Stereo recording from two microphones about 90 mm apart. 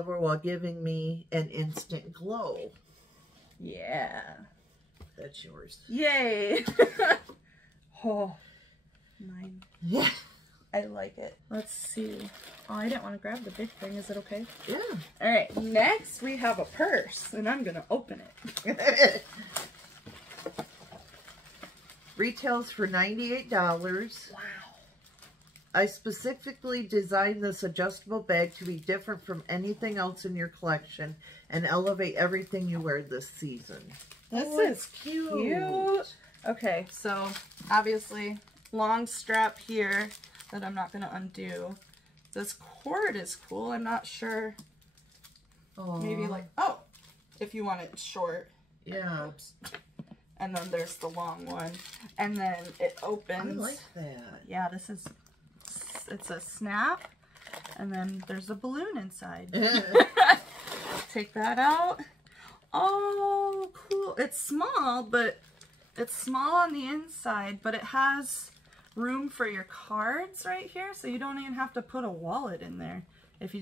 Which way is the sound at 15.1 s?
25° left (ahead or behind).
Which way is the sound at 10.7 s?
35° left (ahead or behind).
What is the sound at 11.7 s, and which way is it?
Speech, 10° left (ahead or behind).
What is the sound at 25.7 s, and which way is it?
Speech, 40° right (ahead or behind).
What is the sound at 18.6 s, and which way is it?
Speech, 35° right (ahead or behind).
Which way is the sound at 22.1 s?
35° right (ahead or behind).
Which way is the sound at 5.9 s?
20° left (ahead or behind).